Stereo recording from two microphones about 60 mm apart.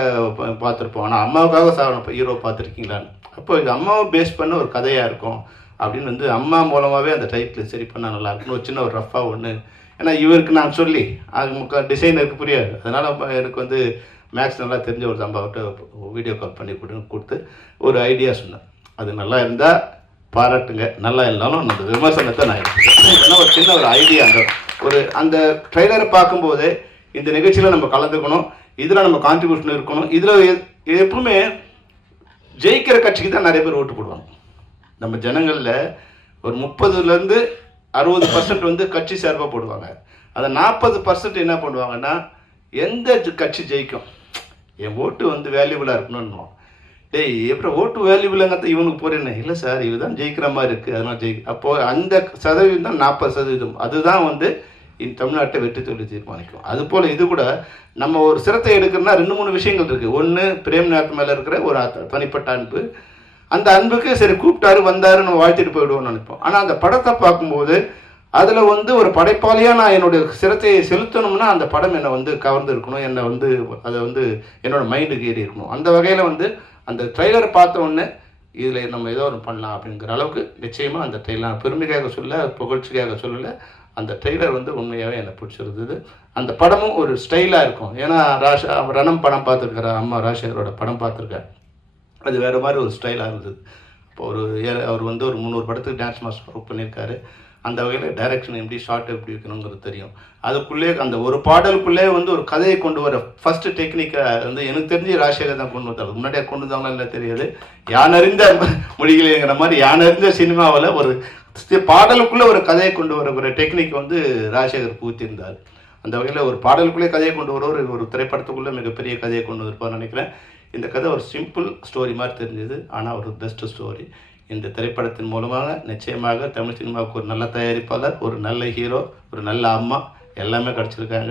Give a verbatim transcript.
பார்த்துருப்போம். ஆனால் அம்மாவுக்காக சாகணும் இப்போ ஹீரோ பார்த்துருக்கீங்களான்னு. அப்போ இது அம்மாவை பேஸ் பண்ண ஒரு கதையாக இருக்கும் அப்படின்னு வந்து அம்மா மூலமாகவே அந்த டைட்டில் சரி பண்ணால் நல்லா இருக்குன்னு ஒரு சின்ன ஒரு ரஃபாக ஒன்று. ஏன்னா இவருக்கு நான் சொல்லி அது முக்கால் டிசைனருக்கு புரியாது. அதனால் எனக்கு வந்து மேக்ஸ் நல்லா தெரிஞ்ச ஒரு தம்பாவிட்ட வீடியோ கால் பண்ணி கொடுன்னு கொடுத்து ஒரு ஐடியா சொன்னேன். அது நல்லா இருந்தால் பாராட்டுங்க, நல்லா இருந்தாலும் அந்த விமர்சனத்தை நான் எடுத்துக்கிறேன். ஏன்னா ஒரு சின்ன ஒரு ஐடியா, அந்த ஒரு அந்த ட்ரெய்லரை பார்க்கும்போது இந்த நிகழ்ச்சியில் நம்ம கலந்துக்கணும், இதில் நம்ம கான்ட்ரிபியூஷன் இருக்கணும். இதில் எப்பவுமே ஜெயிக்கிற கட்சிக்கு தான் நிறைய பேர் ஓட்டு போடுவாங்க. நம்ம ஜனங்களில் ஒரு முப்பதுலேருந்து அறுபது பர்சன்ட் வந்து கட்சி சார்பாக போடுவாங்க. அதை நாற்பது பர்சன்ட் என்ன பண்ணுவாங்கன்னா எந்த கட்சி ஜெயிக்கும், என் ஓட்டு வந்து வேல்யூபுளாக இருக்கணும்னு. டேய் அப்புறம் ஓட்டு வேல்யூபுளாங்கிறத இவனுக்கு போகிறேன்னு இல்லை சார், இது தான் ஜெயிக்கிற மாதிரி இருக்குது, அதனால் ஜெயி அப்போது அந்த சதவீதம் தான் நாற்பது சதவீதம் அதுதான் வந்து இந்த தமிழ்நாட்டை வெற்றி தொழில் தீர்மானிக்கும். அதுபோல் இது கூட நம்ம ஒரு சிரத்தை எடுக்கிறோன்னா ரெண்டு மூணு விஷயங்கள் இருக்குது. ஒன்று பிரேம்நாத் மேலே இருக்கிற ஒரு தனிப்பட்ட அன்பு, அந்த அன்புக்கு சரி கூப்பிட்டாரு வந்தாரு நம்ம வாழ்த்திட்டு போயிடுவோம்னு நினைப்போம். ஆனால் அந்த படத்தை பார்க்கும்போது அதில் வந்து ஒரு படைப்பாளியாக நான் என்னுடைய சிரத்தையை செலுத்தணும்னா அந்த படம் என்னை வந்து கவர்ந்து இருக்கணும், என்னை வந்து அதை வந்து என்னோட மைண்டுக்கு ஏறி இருக்கணும். அந்த வகையில் வந்து அந்த ட்ரெய்லரை பார்த்த உடனே இதில் நம்ம ஏதோ ஒன்று பண்ணலாம் அப்படிங்கிற அளவுக்கு நிச்சயமாக அந்த ட்ரெய்லர் பெருமைக்காக சொல்ல புகழ்ச்சிக்காக சொல்லலை, அந்த ட்ரெய்லர் வந்து உண்மையாகவே என்னை பிடிச்சிருந்தது. அந்த படமும் ஒரு ஸ்டைலாக இருக்கும். ஏன்னா ராஷா ரணம் படம் பார்த்துருக்காரு, அம்மா ராஷேகரோட படம் பார்த்துருக்காரு, அது வேறு மாதிரி ஒரு ஸ்டைலாக இருந்தது. இப்போ ஒரு அவர் வந்து ஒரு முந்நூறு படத்துக்கு டான்ஸ் மாஸ்டர் ஒர்க் பண்ணியிருக்காரு. அந்த வகையில் டைரக்ஷன் எப்படி ஷார்ட் எப்படி வைக்கணுங்கிறது தெரியும். அதுக்குள்ளே அந்த ஒரு பாடலுக்குள்ளே வந்து ஒரு கதையை கொண்டு வர ஃபஸ்ட்டு டெக்னிக்கை வந்து எனக்கு தெரிஞ்சு ராஜசேகர் தான் கொண்டு வந்தாங்க. முன்னாடியே கொண்டு வந்தாங்களா இல்லை தெரியாது. யானறிந்த மொழிகளேங்கிற மாதிரி யானறிந்த சினிமாவில் ஒரு பாடலுக்குள்ளே ஒரு கதையை கொண்டு வர ஒரு டெக்னிக் வந்து ராஜசேகர் பூத்திருந்தார். அந்த வகையில் ஒரு பாடலுக்குள்ளே கதையை கொண்டு வர ஒரு ஒரு திரைப்படத்துக்குள்ளே மிகப்பெரிய கதையை கொண்டு வந்திருப்பார்னு நினைக்கிறேன். இந்த கதை ஒரு சிம்பிள் ஸ்டோரி மாதிரி தெரிஞ்சது, ஆனால் ஒரு பெஸ்ட் ஸ்டோரி. இந்த திரைப்படத்தின் மூலமாக நிச்சயமாக தமிழ் சினிமாவுக்கு ஒரு நல்ல தயாரிப்பாளர், ஒரு நல்ல ஹீரோ, ஒரு நல்ல அம்மா எல்லாமே கிடச்சிருக்காங்க.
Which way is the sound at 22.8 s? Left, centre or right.
Centre.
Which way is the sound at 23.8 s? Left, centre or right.
Centre.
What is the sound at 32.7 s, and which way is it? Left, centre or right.
A man's voice, centre.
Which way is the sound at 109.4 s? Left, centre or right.
Centre.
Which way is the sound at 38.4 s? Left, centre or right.
Centre.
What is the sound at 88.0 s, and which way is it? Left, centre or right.
A man's voice, centre.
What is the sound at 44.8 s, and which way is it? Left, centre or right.
A man's voice, left.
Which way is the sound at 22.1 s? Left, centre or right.
Centre.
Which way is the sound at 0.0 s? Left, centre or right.
Centre.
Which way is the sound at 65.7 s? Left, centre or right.
Centre.